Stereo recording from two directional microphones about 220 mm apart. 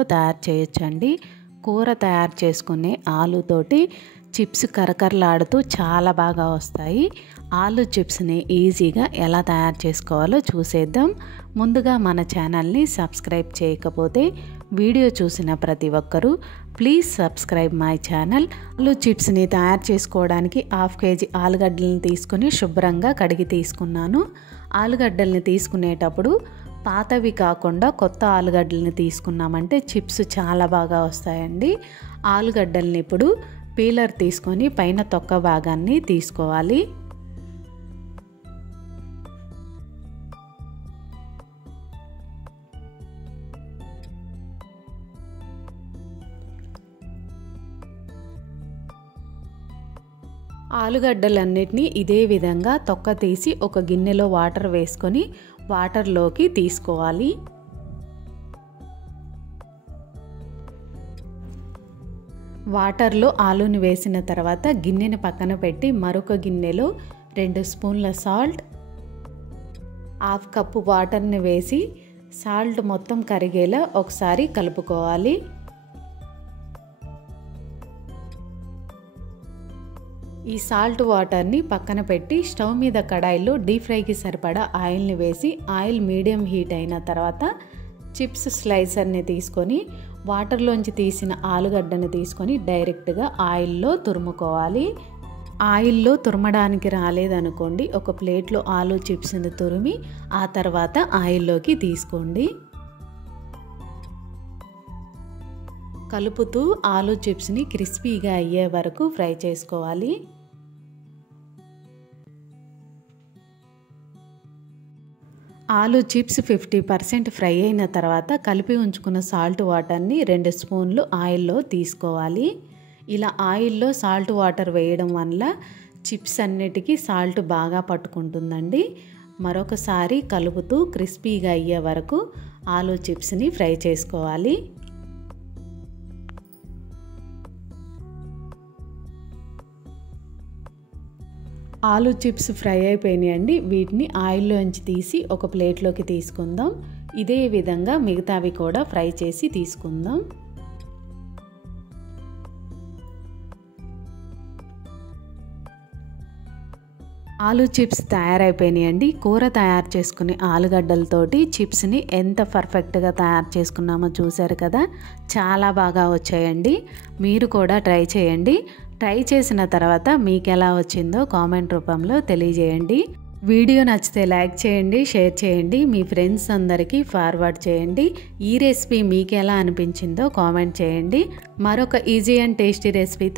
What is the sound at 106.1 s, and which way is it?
Speech, 35° right (ahead or behind).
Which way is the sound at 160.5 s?
45° right (ahead or behind).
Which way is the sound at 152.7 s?
Centre (ahead or behind).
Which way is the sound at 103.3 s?
Centre (ahead or behind).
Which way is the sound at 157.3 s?
45° right (ahead or behind).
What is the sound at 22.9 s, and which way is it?
A woman's voice, 45° right (ahead or behind).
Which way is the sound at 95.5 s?
40° right (ahead or behind).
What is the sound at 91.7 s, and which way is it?
Speech, 30° right (ahead or behind).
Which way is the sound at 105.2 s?
Centre (ahead or behind).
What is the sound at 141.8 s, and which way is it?
A woman's voice, 35° right (ahead or behind).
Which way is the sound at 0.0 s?
45° right (ahead or behind).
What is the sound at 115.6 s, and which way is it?
A woman's voice, 40° right (ahead or behind).